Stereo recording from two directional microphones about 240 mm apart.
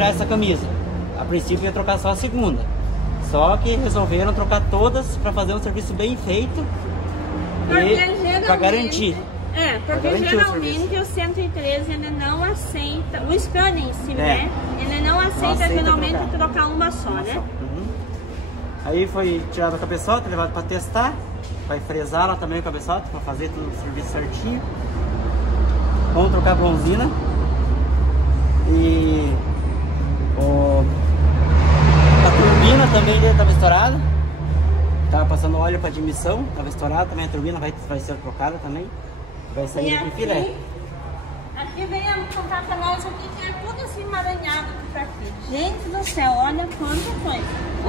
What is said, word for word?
essa camisa. A princípio ia trocar só a segunda, só que resolveram trocar todas para fazer um serviço bem feito e para garantir. É, porque garantir geralmente o, o cento e treze ele não aceita, o scanner em si, é. né? Ele não aceita, não aceita geralmente trocar. trocar uma só, uma né? Só. Uhum. Aí foi tirado a cabeçota, levado para testar, vai fresar lá também o cabeçote para fazer tudo o serviço certinho. Vamos trocar a bronzina e o, a turbina também estava estourada, estava passando óleo para admissão, estava estourada também, a turbina vai, vai ser trocada também, vai sair de filé. Aqui vem a contar para nós aqui que é tudo assim emaranhado aqui pra aqui. Gente do céu, olha quanta coisa.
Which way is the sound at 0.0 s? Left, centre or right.
Left.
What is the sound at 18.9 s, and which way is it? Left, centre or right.
Speech, centre.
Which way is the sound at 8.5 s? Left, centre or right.
Left.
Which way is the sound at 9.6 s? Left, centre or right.
Left.